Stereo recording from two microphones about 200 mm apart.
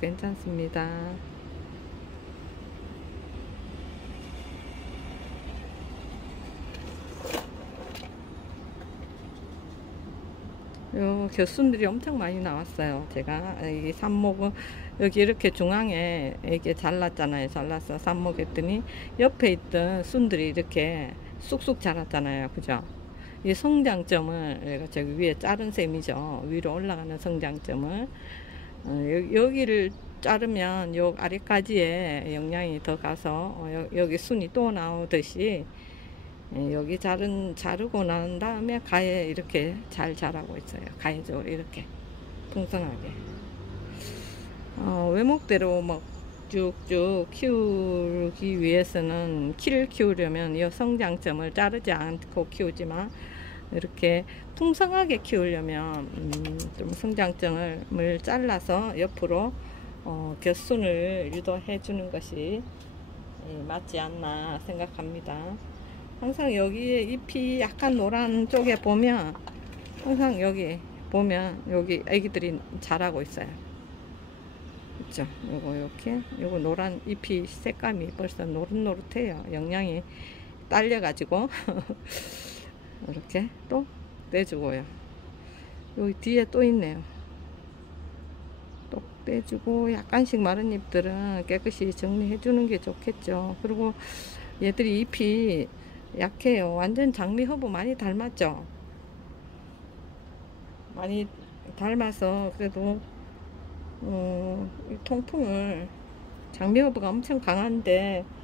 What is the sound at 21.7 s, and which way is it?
A woman's voice, 45° left (ahead or behind).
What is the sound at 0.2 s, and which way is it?
Speech, 50° left (ahead or behind).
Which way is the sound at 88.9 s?
50° left (ahead or behind).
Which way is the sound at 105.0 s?
45° left (ahead or behind).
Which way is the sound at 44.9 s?
55° left (ahead or behind).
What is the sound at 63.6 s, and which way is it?
Speech, 35° left (ahead or behind).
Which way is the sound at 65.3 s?
40° left (ahead or behind).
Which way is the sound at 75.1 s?
50° left (ahead or behind).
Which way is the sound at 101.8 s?
45° left (ahead or behind).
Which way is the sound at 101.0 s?
30° left (ahead or behind).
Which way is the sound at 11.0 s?
50° left (ahead or behind).